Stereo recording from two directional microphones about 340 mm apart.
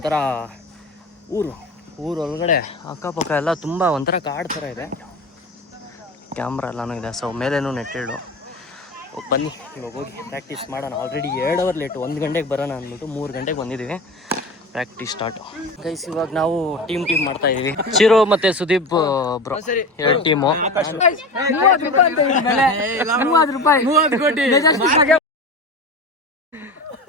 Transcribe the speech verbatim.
ಥರ ಊರು ಊರು ಒಳಗಡೆ ಅಕ್ಕಪಕ್ಕ ಎಲ್ಲ ತುಂಬ ಒಂಥರ ಕಾಡು ಥರ ಇದೆ. ಕ್ಯಾಮ್ರಾ ಎಲ್ಲನೂ ಇದೆ. ಸೊ ಮೇಲೇನೂ ನೆಟ್ಟಿಡು ಬನ್ನಿ ಇವಾಗ ಹೋಗಿ ಪ್ರಾಕ್ಟೀಸ್ ಮಾಡೋಣ. ಆಲ್ರೆಡಿ ಎರಡು ಅವರ್ ಲೇಟು, ಒಂದು ಗಂಟೆಗೆ ಬರೋಣ ಅಂದ್ಬಿಟ್ಟು ಮೂರು ಗಂಟೆಗೆ ಬಂದಿದ್ದೀವಿ. Practice start guys. ಇವಾಗ ನಾವು ಟೀಮ್ ಟೀಮ್ ಮಾಡ್ತಾ ಇದೀವಿ. ಚಿರೋ ಮತ್ತೆ ಸುದೀಪ್ ಬ್ರೋ ಎರಡು ಟೀಮು.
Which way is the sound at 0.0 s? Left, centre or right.
Centre.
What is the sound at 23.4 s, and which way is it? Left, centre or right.
Speech, centre.